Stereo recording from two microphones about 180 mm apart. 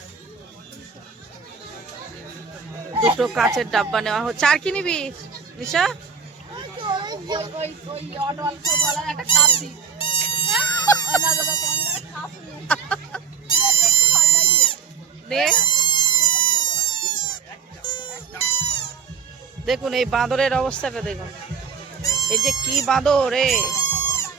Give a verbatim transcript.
দুটো কাচের ডাব্বা নেওয়া হচ্ছে। আর কি নিবি নিশা? দেখুন এই বাঁদরের অবস্থাটা দেখুন, এই যে কি বাঁদর রে।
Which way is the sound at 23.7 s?
10° left (ahead or behind).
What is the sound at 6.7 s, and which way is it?
Children playing, 25° right (ahead or behind).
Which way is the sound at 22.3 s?
Centre (ahead or behind).